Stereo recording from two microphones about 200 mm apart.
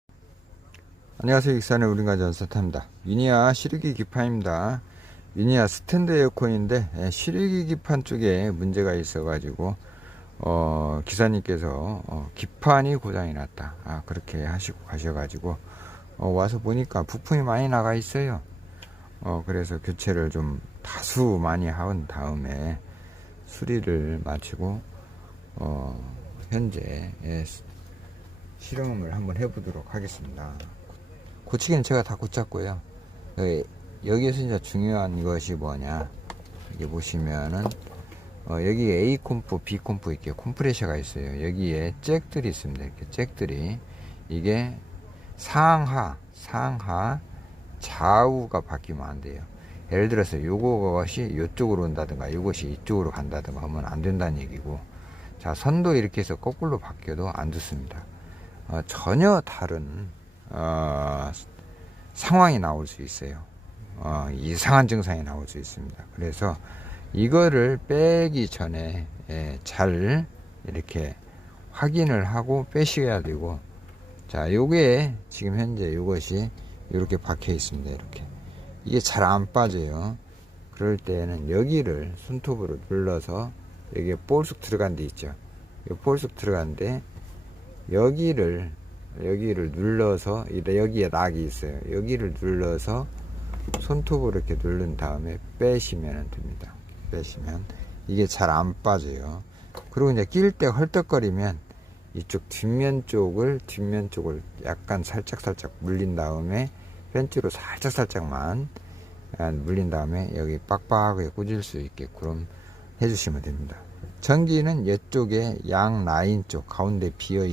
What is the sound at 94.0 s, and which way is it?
A man's voice, 15° right (ahead or behind).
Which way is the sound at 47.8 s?
5° right (ahead or behind).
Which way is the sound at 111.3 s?
Centre (ahead or behind).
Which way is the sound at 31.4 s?
20° right (ahead or behind).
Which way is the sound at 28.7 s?
45° right (ahead or behind).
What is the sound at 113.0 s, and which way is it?
A man's voice, 15° right (ahead or behind).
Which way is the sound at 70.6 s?
5° right (ahead or behind).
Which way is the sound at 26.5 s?
40° right (ahead or behind).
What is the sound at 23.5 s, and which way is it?
Speech, 10° right (ahead or behind).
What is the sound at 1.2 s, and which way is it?
Speech, 10° right (ahead or behind).